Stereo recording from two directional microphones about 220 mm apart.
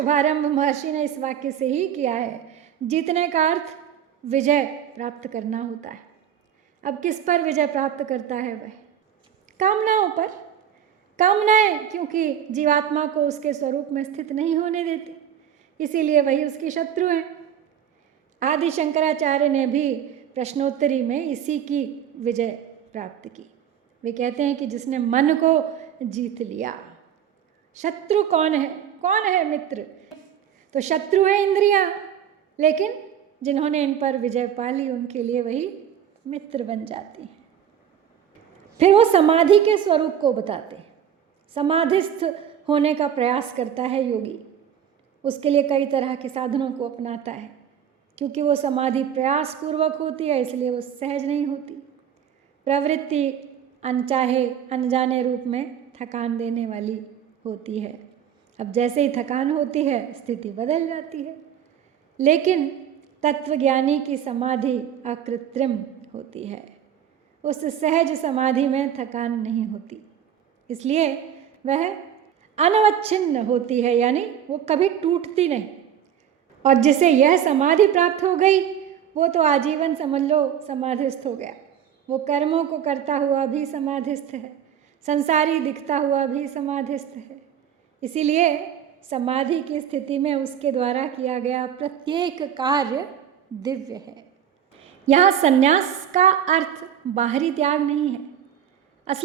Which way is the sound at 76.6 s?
30° right (ahead or behind).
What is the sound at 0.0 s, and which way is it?
A woman's voice, 30° right (ahead or behind).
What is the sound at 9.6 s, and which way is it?
A woman's voice, 35° right (ahead or behind).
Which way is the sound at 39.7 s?
25° right (ahead or behind).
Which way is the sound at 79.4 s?
30° right (ahead or behind).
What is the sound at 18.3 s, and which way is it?
A woman's voice, 30° right (ahead or behind).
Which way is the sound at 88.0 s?
30° right (ahead or behind).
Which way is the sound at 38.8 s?
25° right (ahead or behind).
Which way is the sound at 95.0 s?
30° right (ahead or behind).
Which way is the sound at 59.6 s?
30° right (ahead or behind).